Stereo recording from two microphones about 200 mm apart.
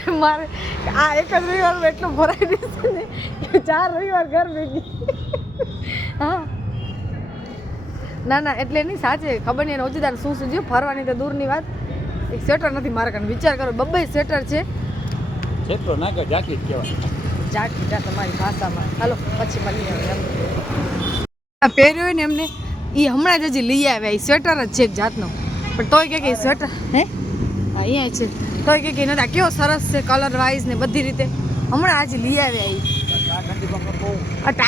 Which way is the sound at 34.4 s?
10° left (ahead or behind).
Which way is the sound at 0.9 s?
Centre (ahead or behind).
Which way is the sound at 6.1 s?
5° left (ahead or behind).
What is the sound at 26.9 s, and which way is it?
Speech, 35° left (ahead or behind).